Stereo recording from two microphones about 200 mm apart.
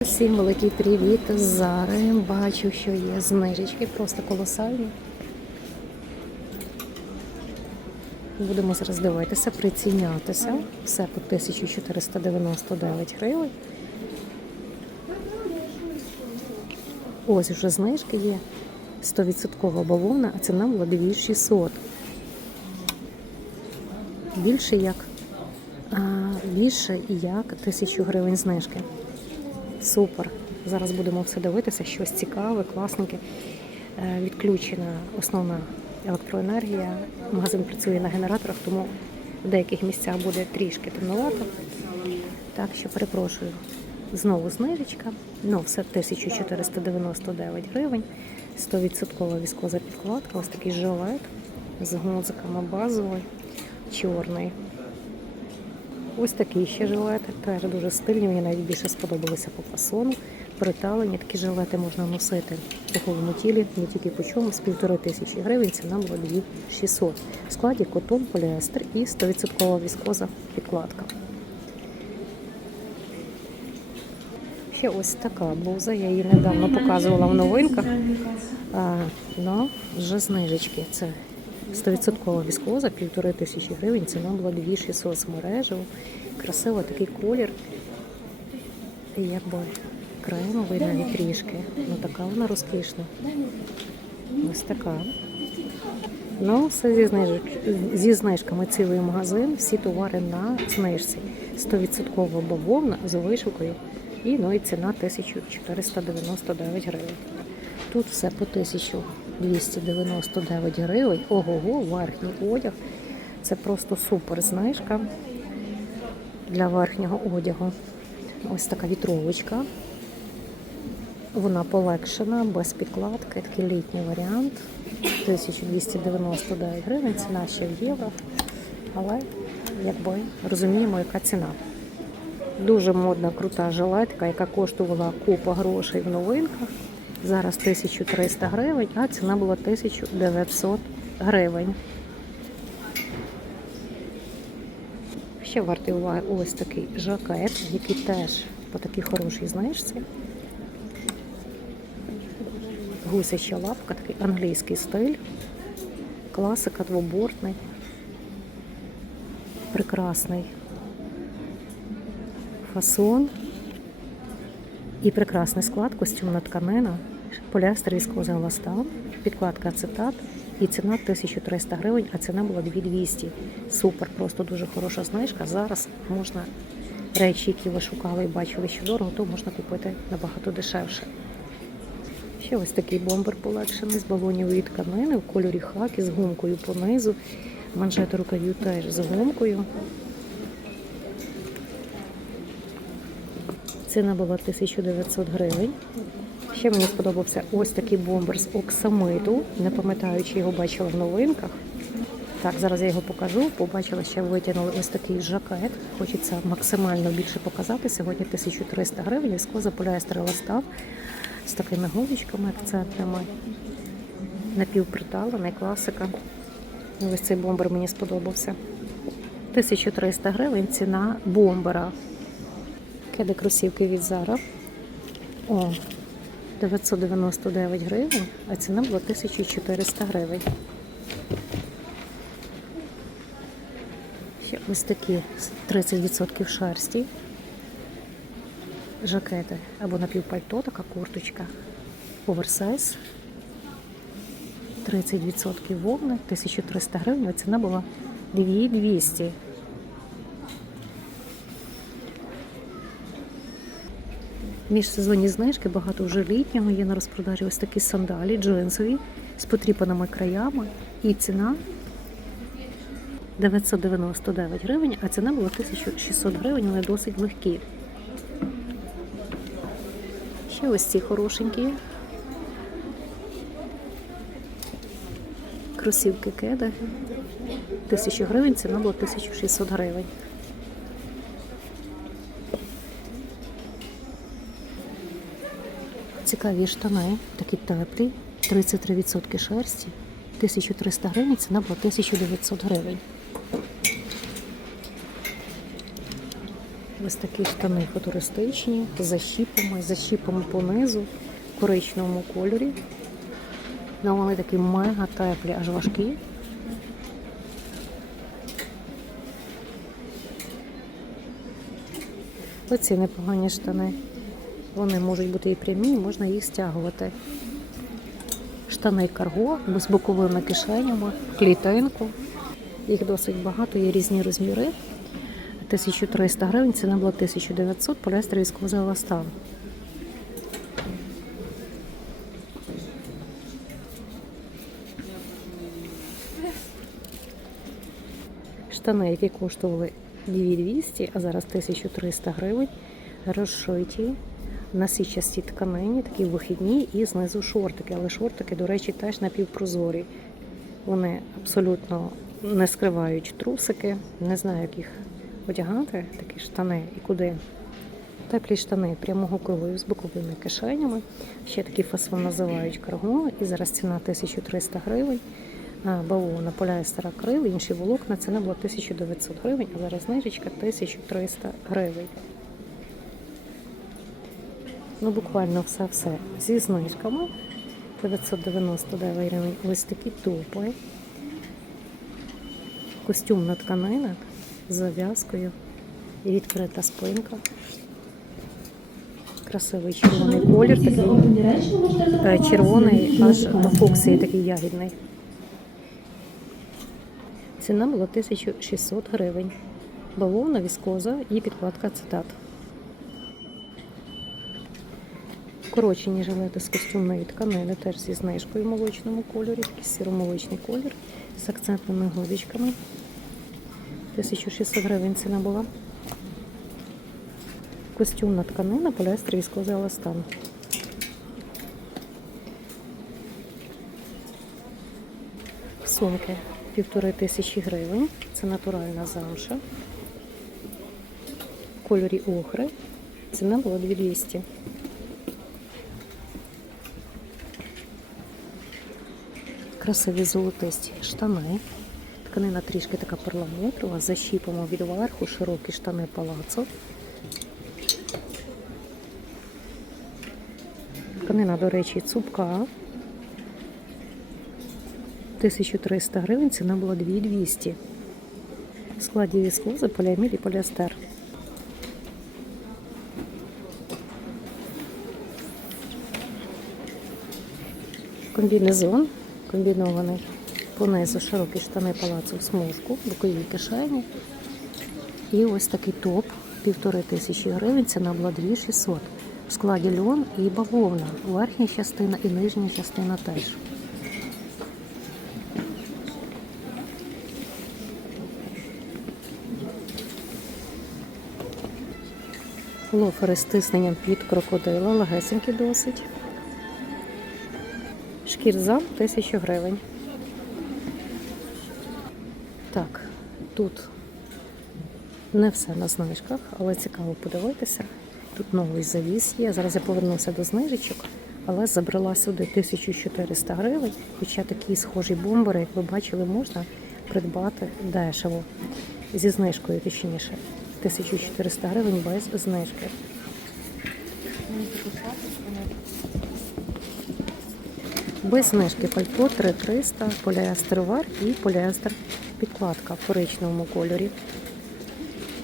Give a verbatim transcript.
Всім великий привіт з Зари. Бачу, що є знижечки, просто колосальні. Будемо зараз дивитися, прицінятися. Все по тисяча чотириста дев'яносто дев'ять гривень. Ось вже знижки є. сто відсотків бавовна, а ціна була дві тисячі шістсот. Більше як, а, більше як тисячу гривень знижки. Супер. Зараз будемо все дивитися, щось цікаве, класненьке. Відключена основна електроенергія. Магазин працює на генераторах, тому в деяких місцях буде трішки темновато. Так що перепрошую. Знову знижечка. Ну, все тисяча чотириста дев'яносто дев'ять гривень. сто відсотків віскоза підкладка. Ось такий жилет з гудзиками базовий, чорний. Ось такі ще жилети, теж дуже стильні, мені навіть більше сподобалися по фасону. Приталені, такі жилети можна носити по голому тілі, не тільки по чомусь, півтори тисячі гривень, ціна була дві тисячі шістсот. В складі котон, поліестер і сто відсотків віскоза підкладка. Ще ось така блуза, я її недавно показувала в новинках, а, но вже знижечки. Це сто відсотків віскоза, півтори тисячі гривень, ціна була дві тисячі шістсот з мережево. Красивий такий колір, якби кремовий навіть трішки. Ну така вона розкішна. Ось така. Ну, все зі, знижок, зі знижками цілий магазин, всі товари на знижці. сто відсотків бавовна з вишивкою і, ну, і ціна тисяча чотириста дев'яносто дев'ять гривень. Тут все по тисяча двісті дев'яносто дев'ять гривень. Ого-го, верхній одяг. Це просто супер знижка для верхнього одягу. Ось така вітровочка. Вона полегшена, без підкладки. Такий літній варіант. тисяча двісті дев'яносто дев'ять гривень. Ціна ще в євро. Але, якби, розуміємо, яка ціна. Дуже модна, крута жилетка, яка коштувала купа грошей в новинках. Зараз тисяча триста гривень, а ціна була тисяча дев'ятсот гривень. Ще вартий уваги ось такий жакет, який теж по такій хорошій знижці. Гусяча лапка, такий англійський стиль. Класика, двобортний. Прекрасний фасон. І прекрасний склад, костюмна тканина, поліестер, віскоза, еластан, підкладка ацетат і ціна тисяча триста гривень, а ціна була дві тисячі двісті. Супер, просто дуже хороша знижка. Зараз можна речі, які ви шукали і бачили, що дорого, то можна купити набагато дешевше. Ще ось такий бомбер полегшений з балонівої тканини в кольорі хакі з гумкою понизу. Манжети рукавів теж з гумкою. Ціна була тисяча дев'ятсот гривень. Ще мені сподобався ось такий бомбер з оксамиту. Не пам'ятаю, чи його бачила в новинках. Так, зараз я його покажу. Побачила, ще витягнули ось такий жакет. Хочеться максимально більше показати. Сьогодні тисяча триста гривень. Віскоза, поліестер, еластан з такими голочками акцентними. Напівприталений, класика. Ось цей бомбер мені сподобався. тисяча триста гривень ціна бомбера. Кеди кросівки від Zara. О, дев'ятсот дев'яносто дев'ять гривень, а ціна була тисяча чотириста гривень. Ще ось такі тридцять відсотків шерсті. Жакети або напівпальто, така курточка. Оверсайз. тридцять відсотків вовни, тисяча триста гривень, а ціна була дві тисячі двісті. Міжсезонні знижки, багато вже літнього, є на розпродажі ось такі сандалі джинсові з потріпаними краями. І ціна дев'ятсот дев'яносто дев'ять гривень, а ціна була тисяча шістсот гривень, вони досить легкі. Ще ось ці хорошенькі. Кросівки кеди. тисяча гривень, ціна була тисяча шістсот гривень. Цікаві штани, такі теплі, тридцять три відсотки шерсті, тисяча триста гривень, ціна була тисяча дев'ятсот гривень. Ось такі штани футуристичні, з защіпами, з защіпами понизу, в коричневому кольорі. Ну, вони такі мега теплі, аж важкі. Оці непогані штани. Вони можуть бути і прямі, можна їх стягувати. Штани карго з боковими кишенями, в клітинку. Їх досить багато, є різні розміри. тисяча триста гривень, ціна була тисяча дев'ятсот, поліестер віскоза еластан. Штани, які коштували дві тисячі двісті, а зараз тисяча триста гривень, розшиті на сітчастій тканині, такі вихідні, і знизу шортики. Але шортики, до речі, теж напівпрозорі. Вони абсолютно не скривають трусики. Не знаю, як їх одягати, такі штани і куди. Теплі штани прямого крою з боковими кишенями. Ще такий фасон називають карго. І зараз ціна тисяча триста гривень. Бавовна, поліестер, акрил, інші волокна. Ціна була тисяча дев'ятсот гривень, а зараз знижечка тисяча триста гривень. Ну, буквально все-все зі знижками. дев'ятсот дев'яносто дев'ять гривень. Ось такі топи. Костюмна тканина з зав'язкою і відкрита спинка. Красивий червоний колір, такий червоний, аж до фуксії, такий ягідний. Ціна була тисяча шістсот гривень. Бавовна, віскоза і підкладка ацетат. Коротшені жилети з костюмної тканини, теж зі знижкою в молочному кольорі, такий сіро-молочний колір, з акцентними гудзичками. тисяча шістсот гривень ціна була. Костюмна тканина, поліестер, віскоза еластан. Сумки півтори тисячі гривень. Це натуральна замша. В кольорі охри. Ціна була дві тисячі двісті. Красиві золотисті штани. Тканина трішки така перламутрова, защіпимо від верху, широкі штани палацо. Тканина, до речі, цупка. тисяча триста гривень, ціна була дві тисячі двісті. В складі віскоза, поліамід і поліестер. Комбінезон комбінований. Понизу широкі штани палацу в смужку, бокові кишені. І ось такий топ, півтори тисячі гривень, ціна була дві тисячі шістсот. В складі льон і бавовна. Верхня частина і нижня частина теж. Лофери з тисненням під крокодила, легесенькі досить. Шкірза тисяча гривень. Так, тут не все на знижках, але цікаво подивитися. Тут новий завіс є. Зараз я повернуся до знижечок, але забрала сюди тисяча чотириста гривень. Хоча такі схожі бомбери, як ви бачили, можна придбати дешево. Зі знижкою, точніше. тисяча чотириста гривень без знижки. Без знижки пальто три тисячі триста, поліестер верх і поліестер підкладка в коричневому кольорі.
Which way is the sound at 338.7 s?
10° left (ahead or behind).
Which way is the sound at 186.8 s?
5° left (ahead or behind).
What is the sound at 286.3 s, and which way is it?
Speech, 20° left (ahead or behind).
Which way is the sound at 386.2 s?
10° left (ahead or behind).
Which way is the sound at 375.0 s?
10° left (ahead or behind).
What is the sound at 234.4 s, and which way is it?
Speech, 15° left (ahead or behind).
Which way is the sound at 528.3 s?
10° left (ahead or behind).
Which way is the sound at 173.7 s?
5° left (ahead or behind).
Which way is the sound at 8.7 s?
15° left (ahead or behind).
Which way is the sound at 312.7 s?
15° left (ahead or behind).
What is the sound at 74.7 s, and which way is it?
Speech, 10° left (ahead or behind).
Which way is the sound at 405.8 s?
5° left (ahead or behind).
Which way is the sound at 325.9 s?
20° left (ahead or behind).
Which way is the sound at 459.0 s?
10° left (ahead or behind).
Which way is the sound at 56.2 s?
10° left (ahead or behind).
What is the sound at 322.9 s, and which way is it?
Speech, 20° left (ahead or behind).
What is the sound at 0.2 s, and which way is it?
Speech, 15° left (ahead or behind).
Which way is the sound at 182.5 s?
10° left (ahead or behind).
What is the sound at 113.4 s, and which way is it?
Speech, 10° left (ahead or behind).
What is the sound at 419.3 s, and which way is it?
Speech, 5° left (ahead or behind).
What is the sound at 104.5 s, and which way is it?
Speech, 10° left (ahead or behind).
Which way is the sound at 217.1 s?
Centre (ahead or behind).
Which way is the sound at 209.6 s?
10° left (ahead or behind).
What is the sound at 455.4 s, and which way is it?
Speech, 5° left (ahead or behind).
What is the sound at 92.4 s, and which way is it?
Speech, 10° left (ahead or behind).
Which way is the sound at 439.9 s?
20° left (ahead or behind).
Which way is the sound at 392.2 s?
10° left (ahead or behind).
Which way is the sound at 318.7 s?
15° left (ahead or behind).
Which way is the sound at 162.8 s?
10° left (ahead or behind).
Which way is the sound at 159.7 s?
10° left (ahead or behind).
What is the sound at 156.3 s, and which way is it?
Speech, 5° left (ahead or behind).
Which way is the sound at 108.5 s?
20° left (ahead or behind).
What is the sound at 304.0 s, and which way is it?
Speech, 10° left (ahead or behind).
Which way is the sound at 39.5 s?
5° left (ahead or behind).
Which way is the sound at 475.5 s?
15° left (ahead or behind).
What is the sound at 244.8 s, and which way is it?
Speech, 10° left (ahead or behind).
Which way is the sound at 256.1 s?
15° left (ahead or behind).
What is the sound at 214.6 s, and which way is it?
A woman's voice, 10° left (ahead or behind).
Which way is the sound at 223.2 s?
20° left (ahead or behind).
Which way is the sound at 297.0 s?
20° left (ahead or behind).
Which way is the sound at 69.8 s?
15° left (ahead or behind).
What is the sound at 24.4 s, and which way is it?
A woman's voice, 15° left (ahead or behind).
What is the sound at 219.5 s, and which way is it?
A woman's voice, 10° left (ahead or behind).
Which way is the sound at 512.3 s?
10° left (ahead or behind).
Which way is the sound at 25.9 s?
15° left (ahead or behind).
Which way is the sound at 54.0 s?
5° left (ahead or behind).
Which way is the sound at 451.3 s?
5° left (ahead or behind).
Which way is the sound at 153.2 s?
10° left (ahead or behind).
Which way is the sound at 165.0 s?
10° left (ahead or behind).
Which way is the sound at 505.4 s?
15° left (ahead or behind).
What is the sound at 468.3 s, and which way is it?
A woman's voice, 20° left (ahead or behind).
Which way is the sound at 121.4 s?
15° left (ahead or behind).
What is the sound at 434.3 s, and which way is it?
Speech, 5° left (ahead or behind).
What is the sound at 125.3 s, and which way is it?
Speech, 20° left (ahead or behind).